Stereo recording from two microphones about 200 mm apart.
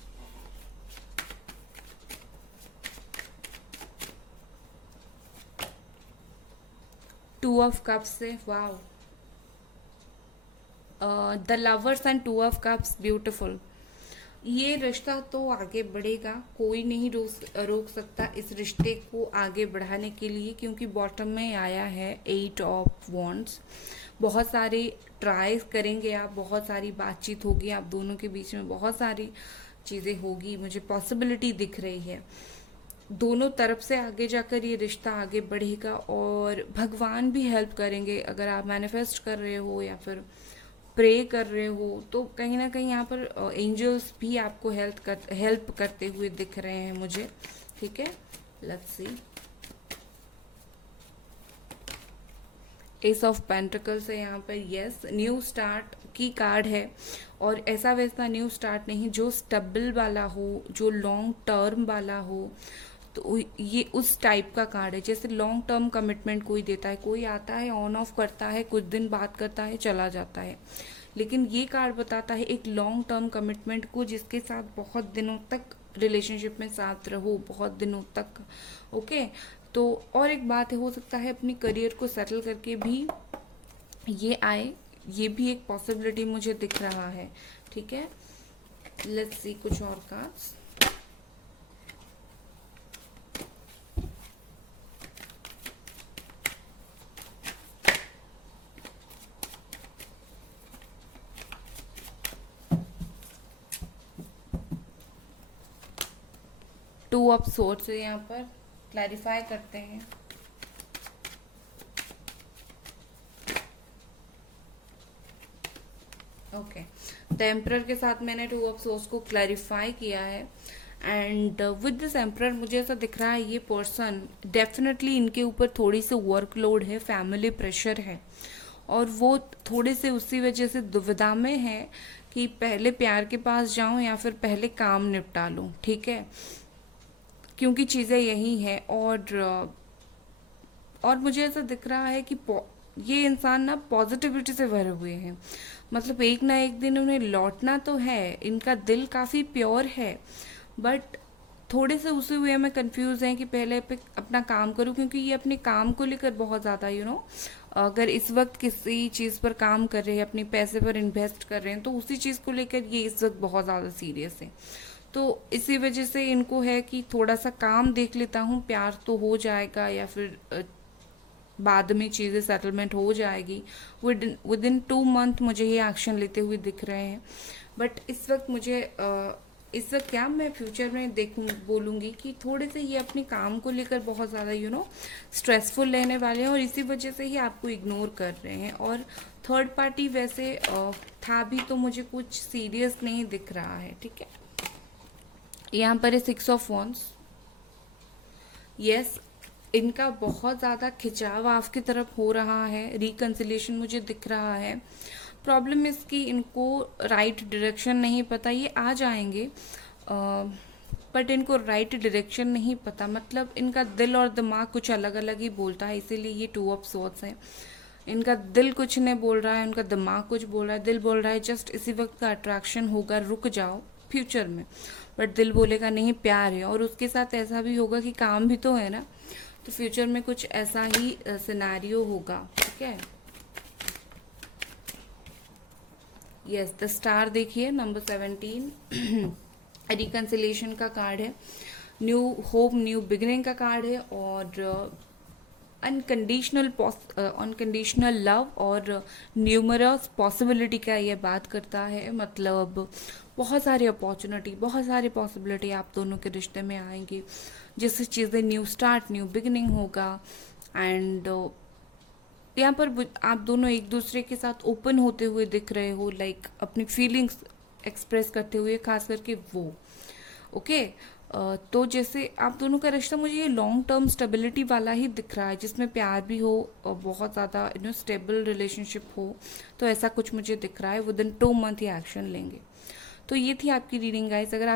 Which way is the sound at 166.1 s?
60° left (ahead or behind).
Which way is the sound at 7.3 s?
55° left (ahead or behind).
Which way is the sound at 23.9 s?
50° left (ahead or behind).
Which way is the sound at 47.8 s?
55° left (ahead or behind).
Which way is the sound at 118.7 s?
50° left (ahead or behind).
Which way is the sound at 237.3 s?
50° left (ahead or behind).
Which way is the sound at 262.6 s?
60° left (ahead or behind).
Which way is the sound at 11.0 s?
55° left (ahead or behind).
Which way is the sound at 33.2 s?
60° left (ahead or behind).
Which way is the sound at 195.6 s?
55° left (ahead or behind).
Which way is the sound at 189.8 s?
60° left (ahead or behind).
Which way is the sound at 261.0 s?
55° left (ahead or behind).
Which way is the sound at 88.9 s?
45° left (ahead or behind).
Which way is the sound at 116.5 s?
45° left (ahead or behind).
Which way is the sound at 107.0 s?
55° left (ahead or behind).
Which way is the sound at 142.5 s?
60° left (ahead or behind).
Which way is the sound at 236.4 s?
50° left (ahead or behind).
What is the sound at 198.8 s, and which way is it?
A woman's voice, 50° left (ahead or behind).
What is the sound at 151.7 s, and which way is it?
A woman's voice, 60° left (ahead or behind).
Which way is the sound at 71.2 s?
55° left (ahead or behind).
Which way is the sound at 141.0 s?
60° left (ahead or behind).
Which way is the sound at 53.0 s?
55° left (ahead or behind).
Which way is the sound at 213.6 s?
60° left (ahead or behind).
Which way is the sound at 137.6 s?
60° left (ahead or behind).